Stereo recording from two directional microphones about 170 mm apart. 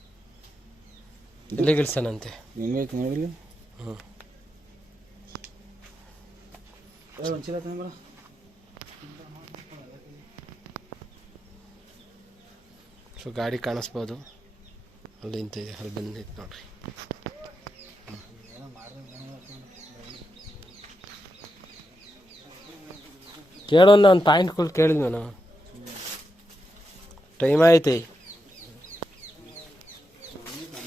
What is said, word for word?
ಎಲ್ಲಿ ಗೆಲ್ಸನಂತೆ ಹೆಂಗೈತೆ ನೋಡಿಲ್ಲ ಹ್ಞೂ ಒಂದು ಚೀಲ ತಂದ್ಬಿಡ ಸೊ ಗಾಡಿ ಕಾಣಿಸ್ಬೋದು ಅಲ್ಲಿ ನಿಂತಿದೆ ಅಲ್ಲಿ ಬಂದೈತೆ ನೋಡ್ರಿ ಕೇಳೋ ನಾನು ಪಾಯಿಂಟ್ಗಳು ಕೇಳಿದ್ವಿ ನಾನು ಟೈಮ್ ಐತಿ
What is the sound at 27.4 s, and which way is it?
Speech, 10° left (ahead or behind).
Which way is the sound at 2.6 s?
55° right (ahead or behind).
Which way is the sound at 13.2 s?
Centre (ahead or behind).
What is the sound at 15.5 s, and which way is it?
Speech, centre (ahead or behind).